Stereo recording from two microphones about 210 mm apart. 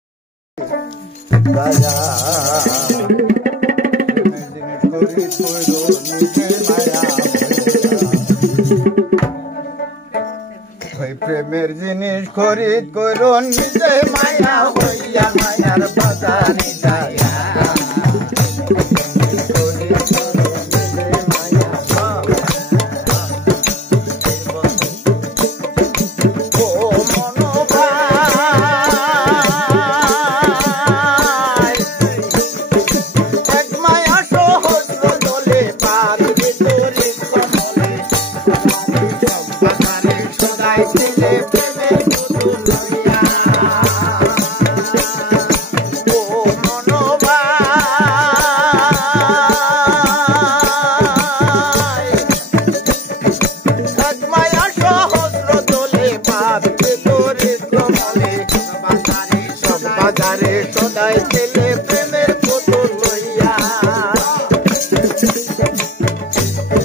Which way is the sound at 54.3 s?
5° right (ahead or behind).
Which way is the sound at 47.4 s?
10° right (ahead or behind).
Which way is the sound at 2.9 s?
40° right (ahead or behind).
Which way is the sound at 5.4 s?
35° left (ahead or behind).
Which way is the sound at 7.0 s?
35° right (ahead or behind).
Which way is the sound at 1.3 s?
35° left (ahead or behind).